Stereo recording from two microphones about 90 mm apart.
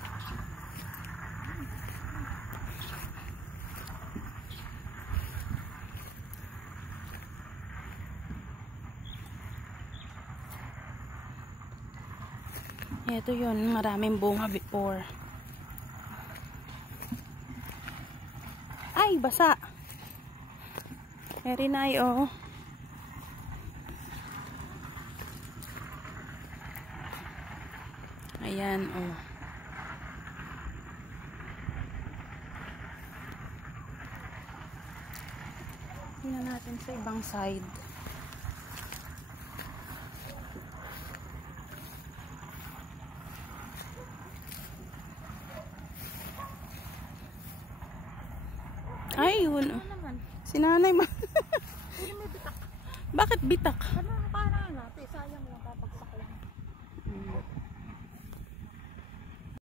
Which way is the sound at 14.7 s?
70° left (ahead or behind).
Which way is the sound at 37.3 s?
50° left (ahead or behind).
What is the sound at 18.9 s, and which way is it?
Oink, 25° left (ahead or behind).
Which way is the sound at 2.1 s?
15° left (ahead or behind).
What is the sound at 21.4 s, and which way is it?
Speech, 25° right (ahead or behind).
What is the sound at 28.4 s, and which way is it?
Speech, 5° left (ahead or behind).